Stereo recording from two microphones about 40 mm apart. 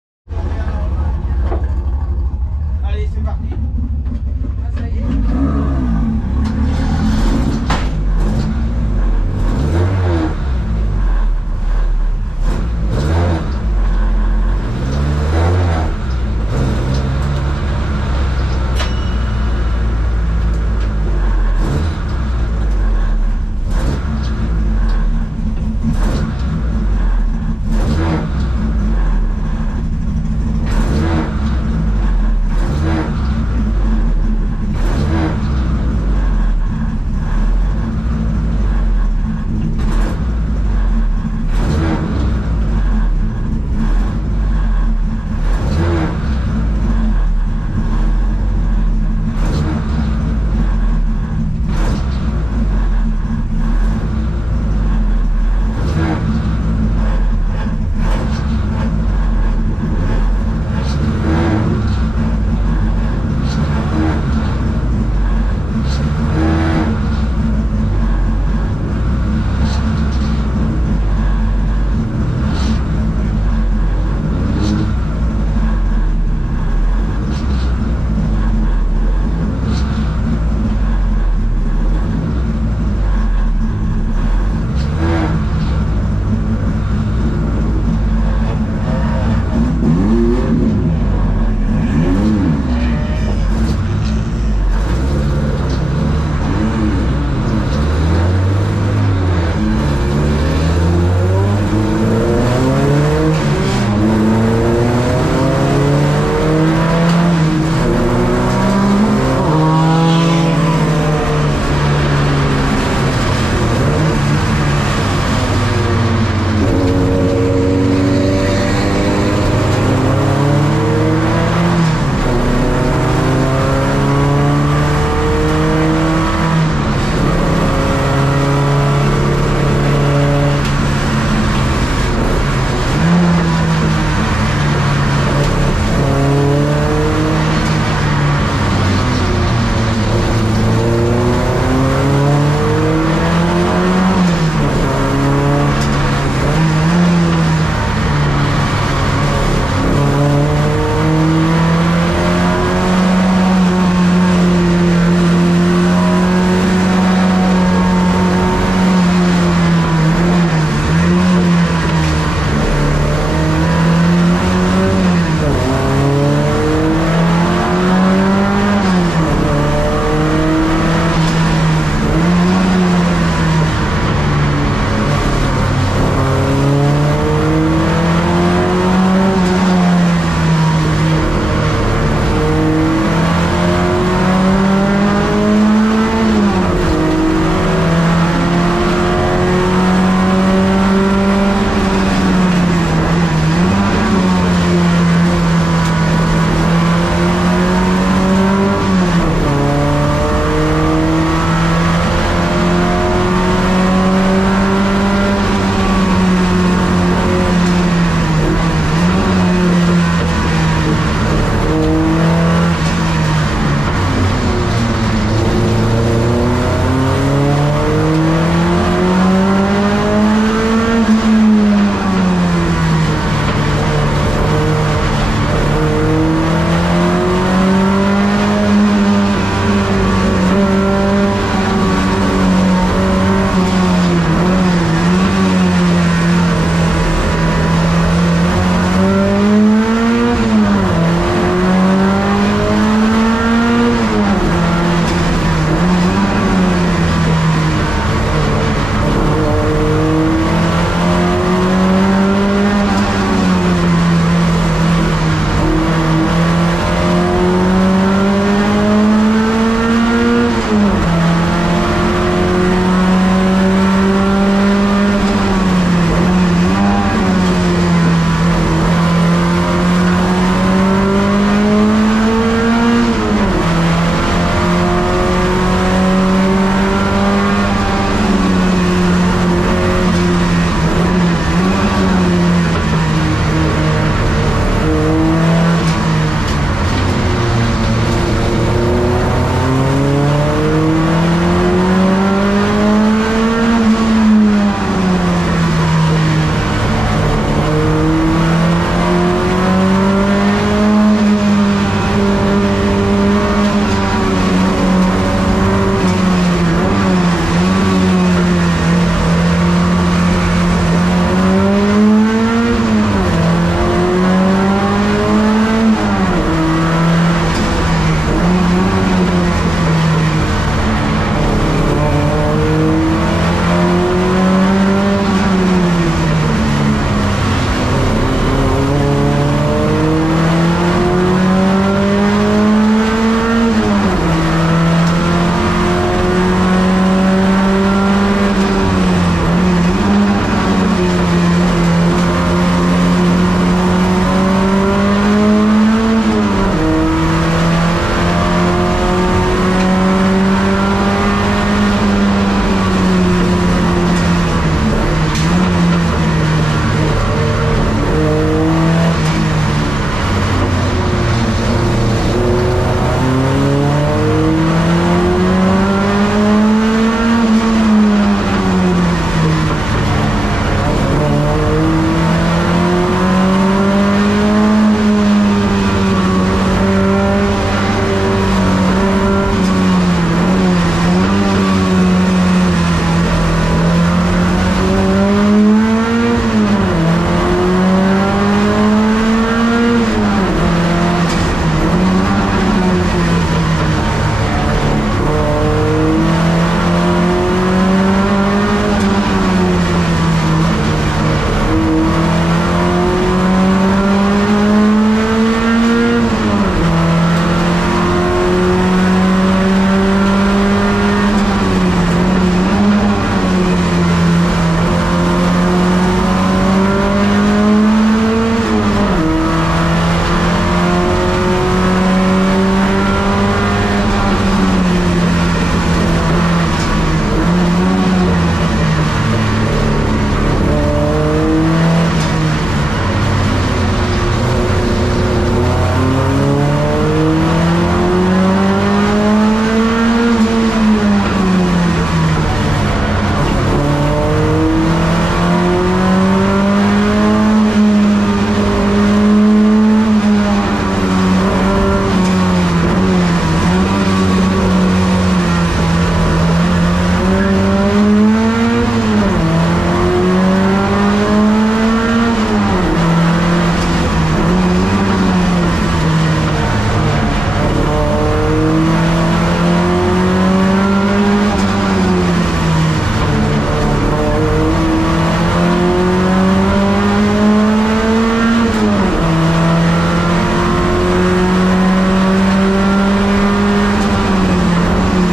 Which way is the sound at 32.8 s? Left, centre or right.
Left.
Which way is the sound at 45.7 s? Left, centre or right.
Left.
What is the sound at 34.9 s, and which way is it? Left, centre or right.
Vehicle, left.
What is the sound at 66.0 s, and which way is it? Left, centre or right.
Vehicle, left.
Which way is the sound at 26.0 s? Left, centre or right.
Left.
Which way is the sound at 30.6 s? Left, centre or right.
Left.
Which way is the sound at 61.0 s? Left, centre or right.
Left.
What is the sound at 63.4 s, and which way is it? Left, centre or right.
Vehicle, left.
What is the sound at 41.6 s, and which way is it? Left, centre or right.
Vehicle, left.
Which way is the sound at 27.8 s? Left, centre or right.
Left.